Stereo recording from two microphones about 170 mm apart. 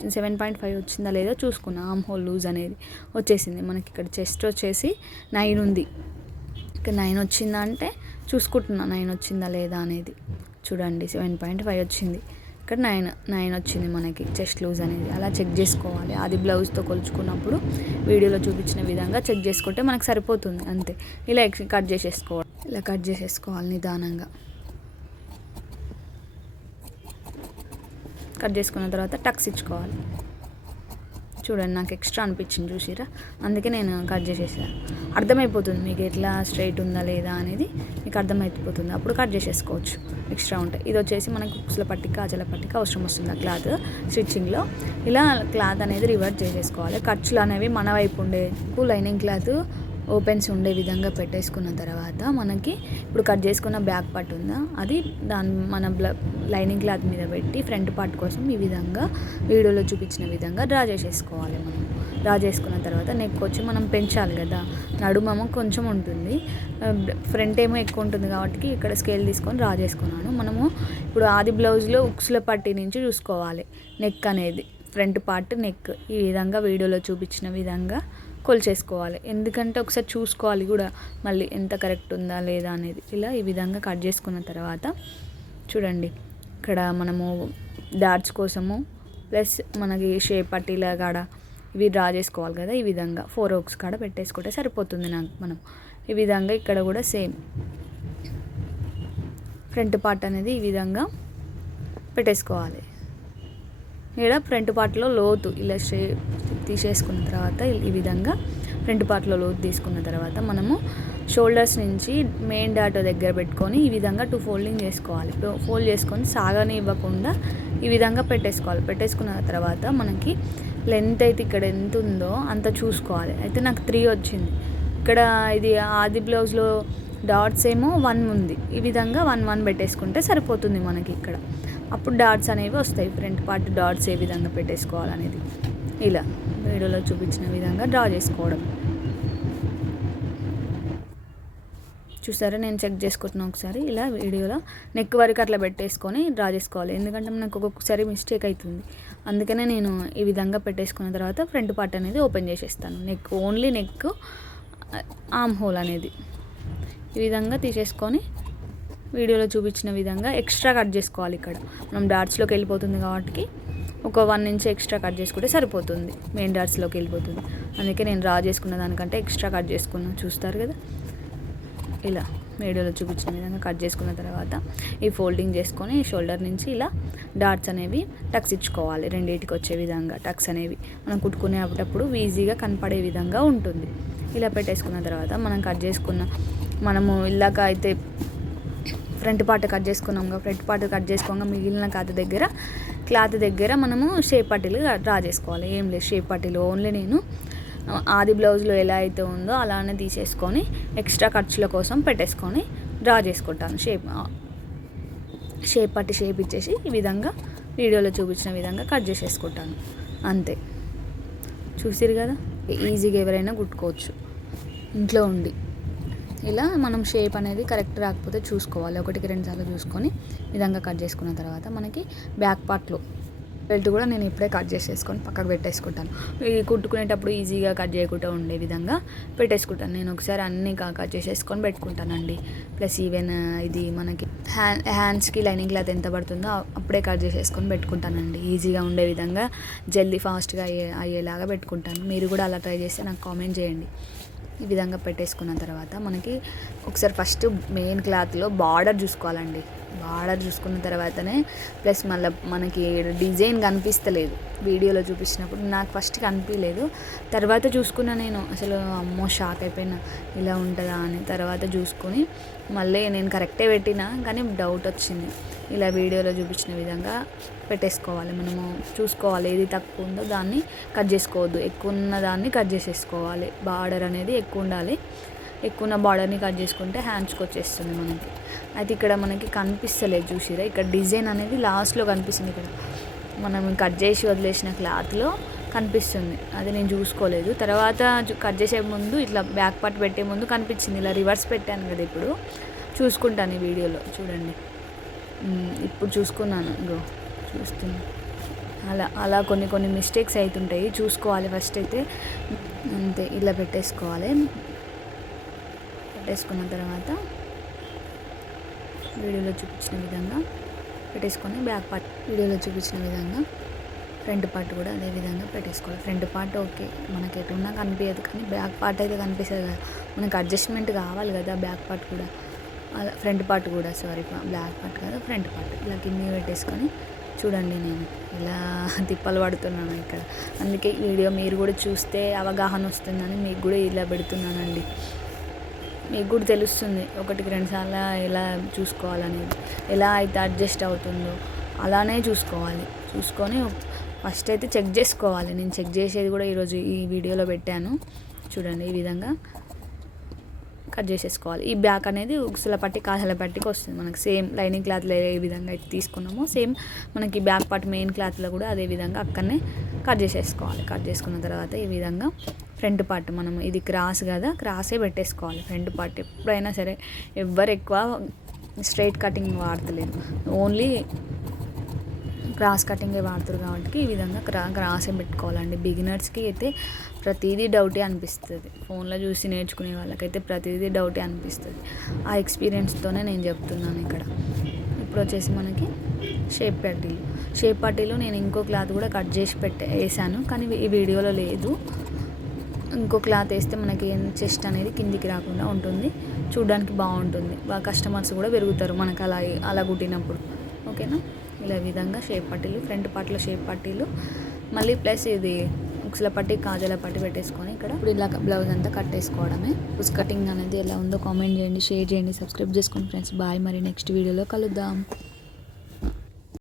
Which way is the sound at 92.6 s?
10° left (ahead or behind).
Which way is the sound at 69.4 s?
15° left (ahead or behind).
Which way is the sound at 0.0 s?
10° left (ahead or behind).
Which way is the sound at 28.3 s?
10° left (ahead or behind).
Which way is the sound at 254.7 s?
15° left (ahead or behind).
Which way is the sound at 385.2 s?
10° left (ahead or behind).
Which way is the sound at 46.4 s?
15° left (ahead or behind).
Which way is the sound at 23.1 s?
15° left (ahead or behind).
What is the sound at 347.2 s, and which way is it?
A woman's voice, 15° left (ahead or behind).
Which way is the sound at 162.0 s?
10° left (ahead or behind).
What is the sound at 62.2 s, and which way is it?
A woman's voice, 15° left (ahead or behind).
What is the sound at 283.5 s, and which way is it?
Speech, 15° left (ahead or behind).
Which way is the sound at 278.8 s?
10° left (ahead or behind).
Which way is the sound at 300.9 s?
10° left (ahead or behind).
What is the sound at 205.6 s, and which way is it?
Speech, 10° left (ahead or behind).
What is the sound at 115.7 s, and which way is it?
A woman's voice, 10° left (ahead or behind).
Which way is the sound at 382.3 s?
15° left (ahead or behind).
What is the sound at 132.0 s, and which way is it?
A woman's voice, 10° left (ahead or behind).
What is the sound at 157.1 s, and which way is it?
Speech, 5° left (ahead or behind).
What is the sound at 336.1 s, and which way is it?
Speech, 10° left (ahead or behind).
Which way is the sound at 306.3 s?
15° left (ahead or behind).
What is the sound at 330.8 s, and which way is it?
Speech, 15° left (ahead or behind).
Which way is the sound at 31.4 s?
10° left (ahead or behind).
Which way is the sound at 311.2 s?
15° left (ahead or behind).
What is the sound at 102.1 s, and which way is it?
A woman's voice, 15° left (ahead or behind).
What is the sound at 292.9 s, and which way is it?
Speech, 10° left (ahead or behind).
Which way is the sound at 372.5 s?
15° left (ahead or behind).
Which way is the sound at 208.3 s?
10° left (ahead or behind).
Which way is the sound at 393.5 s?
15° left (ahead or behind).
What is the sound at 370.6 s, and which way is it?
Speech, 10° left (ahead or behind).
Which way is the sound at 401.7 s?
15° left (ahead or behind).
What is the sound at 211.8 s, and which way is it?
A woman's voice, 10° left (ahead or behind).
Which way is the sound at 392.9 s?
15° left (ahead or behind).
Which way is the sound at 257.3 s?
10° left (ahead or behind).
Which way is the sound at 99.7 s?
15° left (ahead or behind).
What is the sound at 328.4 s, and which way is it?
Speech, 15° left (ahead or behind).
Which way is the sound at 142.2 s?
10° left (ahead or behind).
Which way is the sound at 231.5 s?
10° left (ahead or behind).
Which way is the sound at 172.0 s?
10° left (ahead or behind).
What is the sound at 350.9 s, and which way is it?
A woman's voice, 10° left (ahead or behind).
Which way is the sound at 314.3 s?
15° left (ahead or behind).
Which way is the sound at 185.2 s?
10° left (ahead or behind).